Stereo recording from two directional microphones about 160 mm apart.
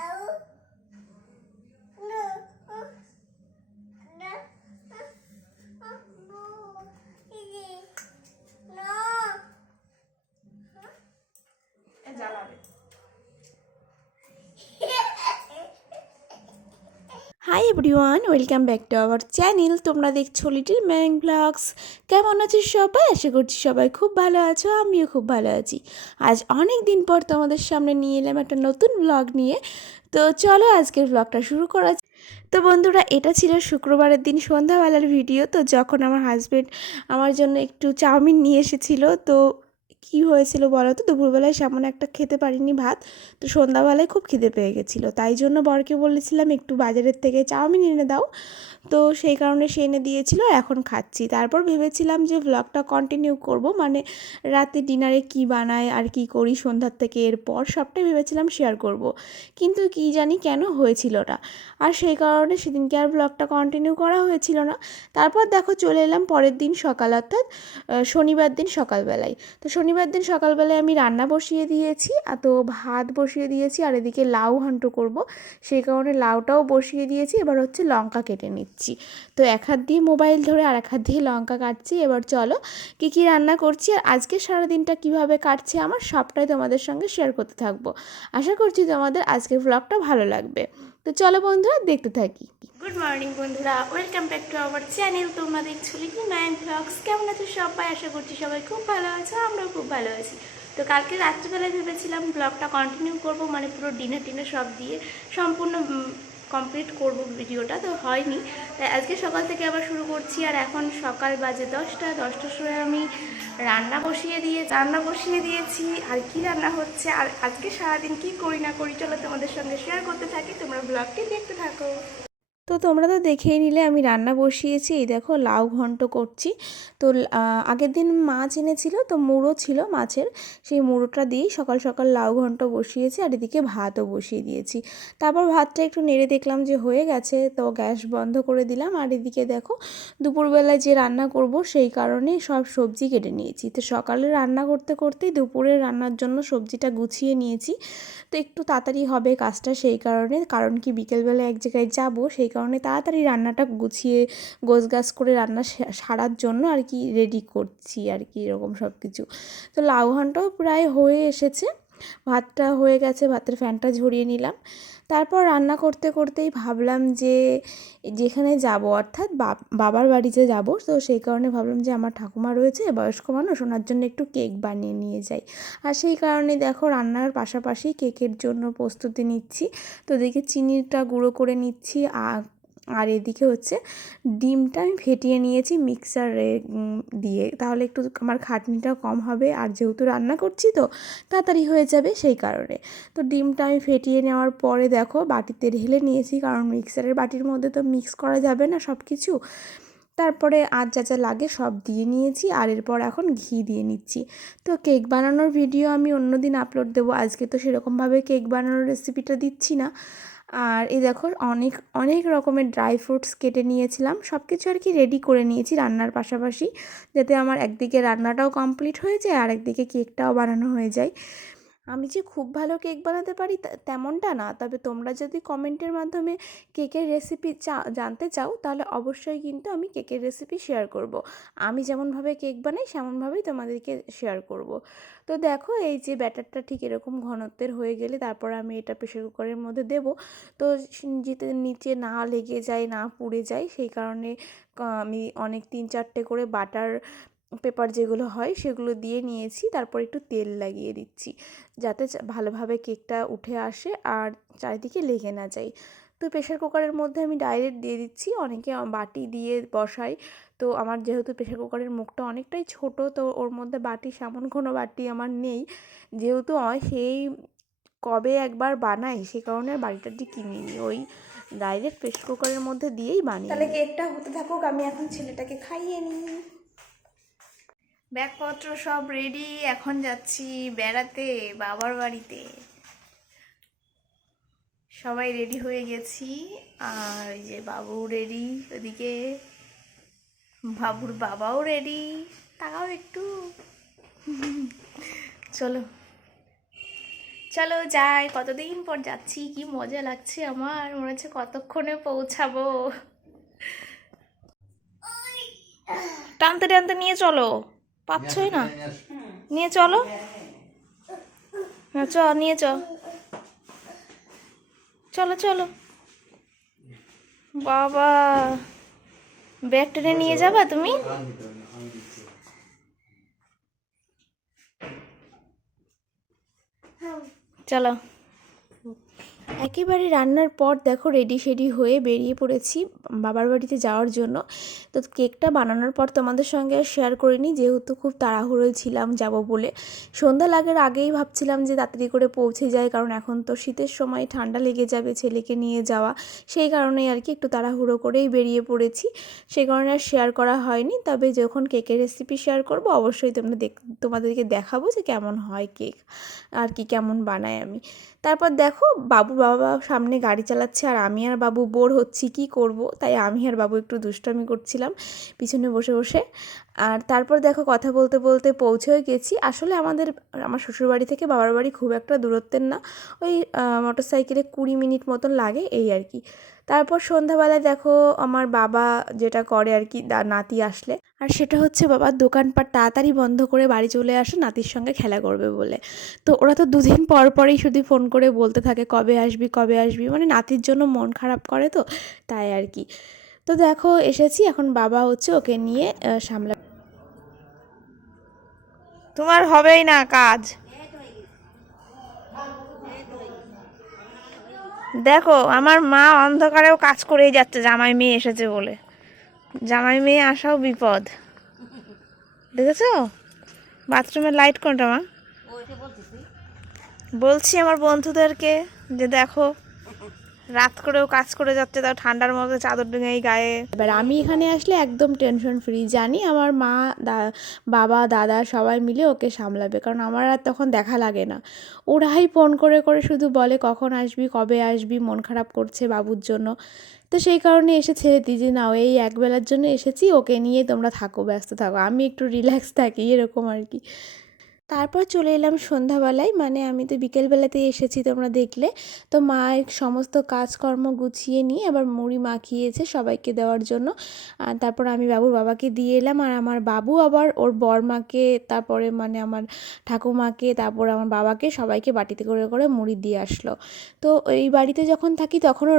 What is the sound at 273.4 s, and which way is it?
A woman's voice, centre (ahead or behind).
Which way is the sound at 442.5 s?
35° right (ahead or behind).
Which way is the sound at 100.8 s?
5° left (ahead or behind).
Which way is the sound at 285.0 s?
Centre (ahead or behind).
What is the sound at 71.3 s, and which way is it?
Speech, 20° right (ahead or behind).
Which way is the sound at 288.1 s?
15° left (ahead or behind).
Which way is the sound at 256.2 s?
15° right (ahead or behind).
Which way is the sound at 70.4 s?
35° right (ahead or behind).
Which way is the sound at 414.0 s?
15° left (ahead or behind).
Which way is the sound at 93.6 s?
Centre (ahead or behind).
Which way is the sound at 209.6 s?
15° right (ahead or behind).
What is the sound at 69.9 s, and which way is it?
Speech, 25° right (ahead or behind).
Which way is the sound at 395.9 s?
40° right (ahead or behind).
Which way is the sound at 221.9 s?
25° right (ahead or behind).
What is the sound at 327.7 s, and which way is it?
A woman's voice, 5° left (ahead or behind).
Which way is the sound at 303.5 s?
10° left (ahead or behind).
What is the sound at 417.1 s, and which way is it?
Speech, 25° right (ahead or behind).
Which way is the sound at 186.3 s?
10° right (ahead or behind).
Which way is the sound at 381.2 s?
55° right (ahead or behind).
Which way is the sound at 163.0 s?
25° right (ahead or behind).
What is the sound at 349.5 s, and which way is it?
A woman's voice, 30° right (ahead or behind).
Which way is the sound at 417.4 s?
Centre (ahead or behind).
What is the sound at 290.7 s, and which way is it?
A woman's voice, 15° left (ahead or behind).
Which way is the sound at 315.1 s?
5° left (ahead or behind).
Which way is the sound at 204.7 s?
25° right (ahead or behind).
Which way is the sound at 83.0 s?
45° right (ahead or behind).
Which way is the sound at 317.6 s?
Centre (ahead or behind).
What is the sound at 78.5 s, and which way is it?
A woman's voice, 30° right (ahead or behind).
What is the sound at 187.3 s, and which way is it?
A woman's voice, 10° right (ahead or behind).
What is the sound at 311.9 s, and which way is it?
A woman's voice, centre (ahead or behind).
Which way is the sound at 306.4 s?
Centre (ahead or behind).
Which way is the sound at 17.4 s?
45° right (ahead or behind).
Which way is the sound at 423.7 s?
40° right (ahead or behind).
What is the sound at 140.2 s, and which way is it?
A woman's voice, 30° right (ahead or behind).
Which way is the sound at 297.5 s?
10° left (ahead or behind).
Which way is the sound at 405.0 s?
5° right (ahead or behind).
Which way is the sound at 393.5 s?
35° right (ahead or behind).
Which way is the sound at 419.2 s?
Centre (ahead or behind).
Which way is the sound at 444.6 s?
45° right (ahead or behind).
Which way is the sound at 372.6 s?
20° right (ahead or behind).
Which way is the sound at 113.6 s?
15° left (ahead or behind).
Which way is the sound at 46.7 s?
35° right (ahead or behind).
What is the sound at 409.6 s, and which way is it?
A woman's voice, 15° left (ahead or behind).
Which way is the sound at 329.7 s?
40° right (ahead or behind).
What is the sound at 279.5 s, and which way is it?
A woman's voice, centre (ahead or behind).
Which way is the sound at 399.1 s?
Centre (ahead or behind).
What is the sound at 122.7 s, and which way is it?
Speech, 35° right (ahead or behind).